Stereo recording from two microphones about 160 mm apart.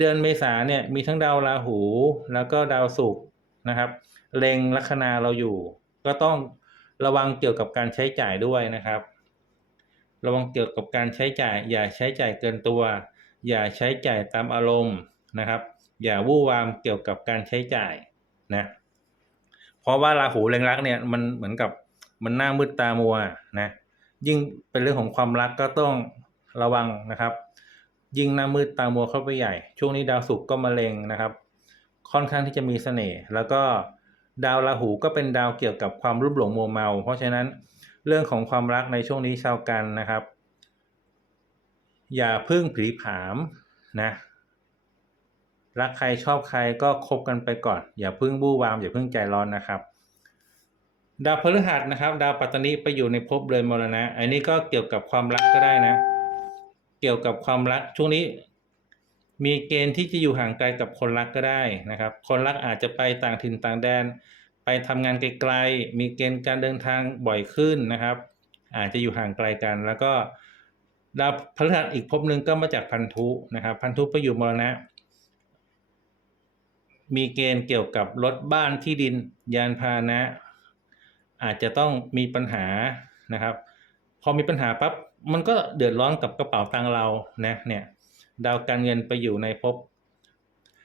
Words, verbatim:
เดือนเมษาเนี่ยมีทั้งดาวราหูแล้วก็ดาวศุกร์นะครับเล็งลัคนาเราอยู่ก็ต้องระวังเกี่ยวกับการใช้จ่ายด้วยนะครับระวังเกี่ยวกับการใช้จ่ายอย่าใช้จ่ายเกินตัวอย่าใช้จ่ายตามอารมณ์นะครับอย่าวู่วามเกี่ยวกับการใช้จ่ายนะเพราะว่าราหูเล็งลัคเนี่ยมันเหมือนกับมันหน้ามืดตามัวนะยิ่งเป็นเรื่องของความรักก็ต้องระวังนะครับยิ่งหน้ามืดตามัวเข้าไปใหญ่ช่วงนี้ดาวศุกร์ก็มาเล็งนะครับค่อนข้างที่จะมีเสน่ห์แล้วก็ดาวราหูก็เป็นดาวเกี่ยวกับความรุ่มหลงมัวเมาเพราะฉะนั้นเรื่องของความรักในช่วงนี้ชาวกันนะครับอย่าพึ่งผีผามนะรักใครชอบใครก็คบกันไปก่อนอย่าพึ่งบู้วามอย่าพึ่งใจร้อนนะครับดาวพฤหัสนะครับดาวปัตตนิไปอยู่ในภพเรือนมรณะอันนี้ก็เกี่ยวกับความรักก็ได้นะเกี่ยวกับความรักช่วงนี้มีเกณฑ์ที่จะอยู่ห่างไกลกับคนรักก็ได้นะครับคนรักอาจจะไปต่างถิ่นต่างแดนไปทำงานไกลๆมีเกณฑ์การเดินทางบ่อยขึ้นนะครับอาจจะอยู่ห่างไกลกันแล้วก็ดาวพฤหัสอีกภพหนึ่งก็มาจากพันธุนะครับพันธุไปอยู่มรณะมีเกณฑ์เกี่ยวกับรถบ้านที่ดินยานพาหนะอาจจะต้องมีปัญหานะครับพอมีปัญหาปั๊บมันก็เดือดร้อนกับกระเป๋าตังค์เรานะเนี่ยดาวการเงินไปอยู่ในภพ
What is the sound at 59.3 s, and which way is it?
Speech, 45° right (ahead or behind).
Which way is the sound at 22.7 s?
10° right (ahead or behind).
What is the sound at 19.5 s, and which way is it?
Speech, 5° right (ahead or behind).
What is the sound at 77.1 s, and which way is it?
Speech, 45° right (ahead or behind).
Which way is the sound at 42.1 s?
25° right (ahead or behind).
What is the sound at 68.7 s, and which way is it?
Speech, 45° right (ahead or behind).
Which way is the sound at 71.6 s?
45° right (ahead or behind).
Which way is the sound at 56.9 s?
40° right (ahead or behind).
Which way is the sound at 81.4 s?
45° right (ahead or behind).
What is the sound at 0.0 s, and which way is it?
Speech, 35° right (ahead or behind).